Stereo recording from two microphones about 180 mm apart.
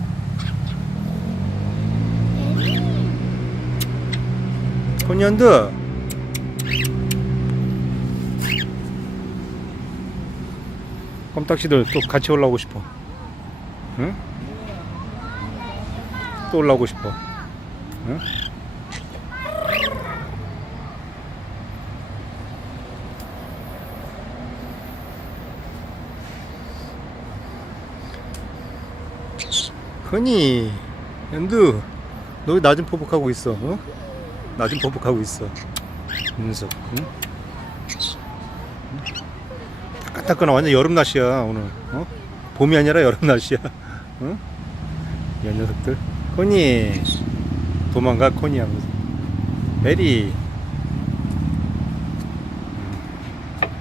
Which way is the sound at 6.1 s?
45° left (ahead or behind).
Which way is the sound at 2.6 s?
40° left (ahead or behind).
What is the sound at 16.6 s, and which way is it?
Speech, centre (ahead or behind).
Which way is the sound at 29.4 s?
Centre (ahead or behind).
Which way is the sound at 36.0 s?
45° left (ahead or behind).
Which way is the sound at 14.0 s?
Centre (ahead or behind).